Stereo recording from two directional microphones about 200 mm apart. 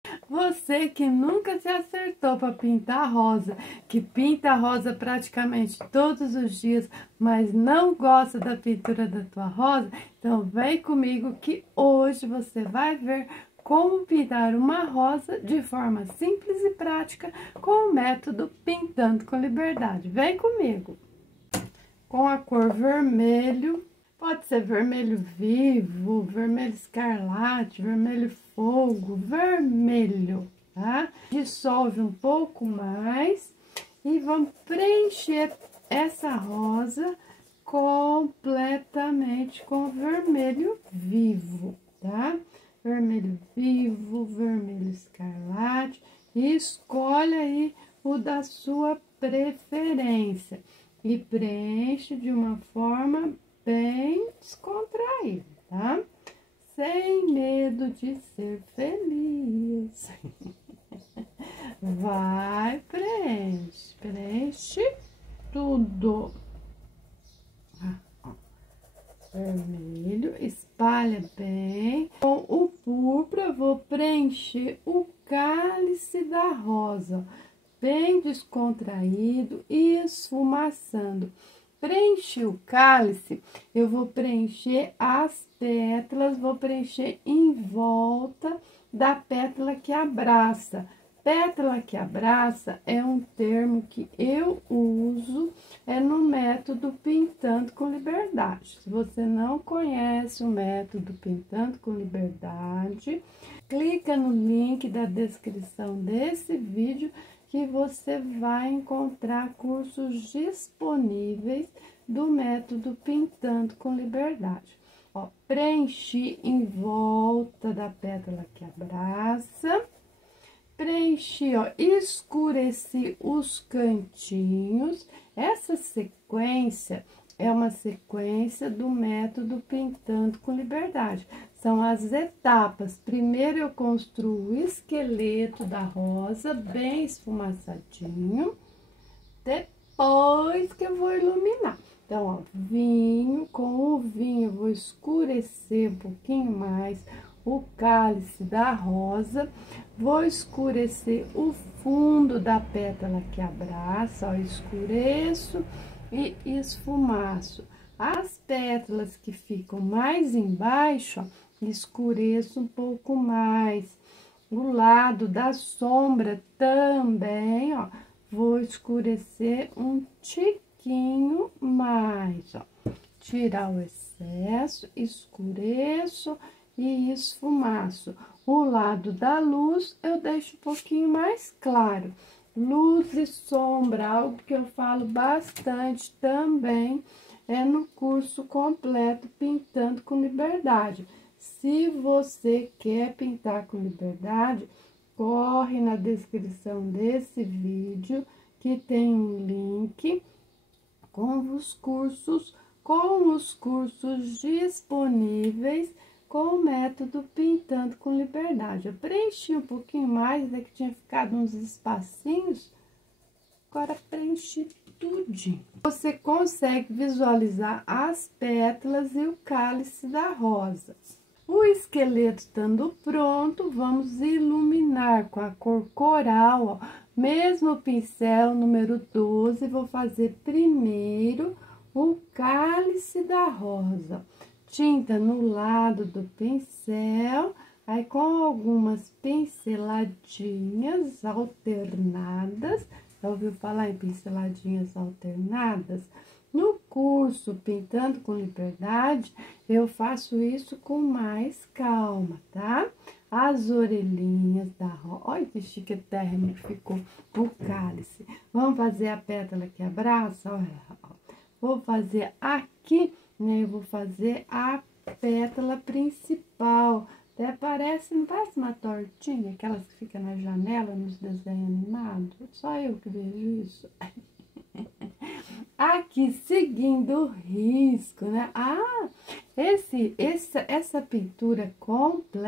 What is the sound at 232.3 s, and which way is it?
Speech, 20° left (ahead or behind).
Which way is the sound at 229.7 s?
20° left (ahead or behind).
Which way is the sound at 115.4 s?
15° left (ahead or behind).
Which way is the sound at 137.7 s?
10° left (ahead or behind).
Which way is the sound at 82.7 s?
10° left (ahead or behind).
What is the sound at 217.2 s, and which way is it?
Speech, 15° left (ahead or behind).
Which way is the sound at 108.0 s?
20° left (ahead or behind).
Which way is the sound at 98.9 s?
20° left (ahead or behind).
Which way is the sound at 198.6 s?
15° left (ahead or behind).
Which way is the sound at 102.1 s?
15° left (ahead or behind).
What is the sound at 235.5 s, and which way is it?
A woman's voice, 15° left (ahead or behind).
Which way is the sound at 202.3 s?
15° left (ahead or behind).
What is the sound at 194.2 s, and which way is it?
Child singing, 15° left (ahead or behind).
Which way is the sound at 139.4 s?
20° left (ahead or behind).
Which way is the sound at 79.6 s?
20° left (ahead or behind).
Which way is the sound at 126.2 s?
20° left (ahead or behind).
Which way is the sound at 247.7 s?
15° left (ahead or behind).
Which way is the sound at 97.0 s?
15° left (ahead or behind).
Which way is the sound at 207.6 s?
20° left (ahead or behind).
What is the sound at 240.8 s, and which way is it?
A woman's voice, 15° left (ahead or behind).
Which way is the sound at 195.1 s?
20° left (ahead or behind).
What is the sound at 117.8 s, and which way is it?
Speech, 20° left (ahead or behind).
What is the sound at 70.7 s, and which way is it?
Speech, 10° left (ahead or behind).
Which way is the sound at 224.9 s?
10° left (ahead or behind).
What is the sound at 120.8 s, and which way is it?
Speech, 15° left (ahead or behind).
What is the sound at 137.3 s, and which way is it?
A woman's voice, 30° left (ahead or behind).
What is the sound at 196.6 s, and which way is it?
Child singing, 15° left (ahead or behind).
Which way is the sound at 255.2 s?
15° left (ahead or behind).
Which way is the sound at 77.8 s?
20° left (ahead or behind).